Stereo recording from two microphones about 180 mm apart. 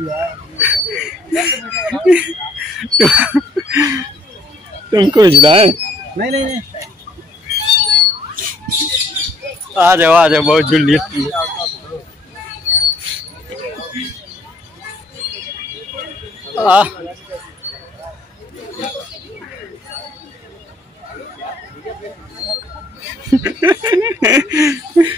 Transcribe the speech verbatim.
तुमको हिचता है? नहीं नहीं नहीं, आ जाओ आ जाओ, बहुत झूल लिया। आ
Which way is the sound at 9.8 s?
10° right (ahead or behind).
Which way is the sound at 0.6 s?
Centre (ahead or behind).